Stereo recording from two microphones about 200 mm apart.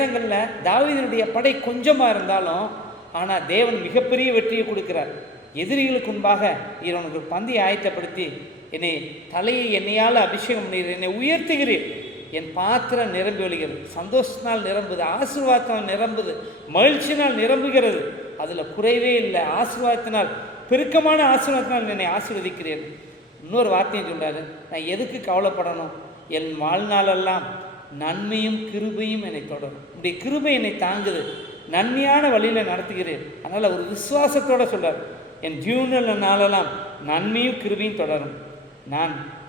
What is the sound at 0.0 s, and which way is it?
A man's voice, 45° left (ahead or behind).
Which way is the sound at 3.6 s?
50° left (ahead or behind).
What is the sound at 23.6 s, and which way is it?
A man's voice, 45° left (ahead or behind).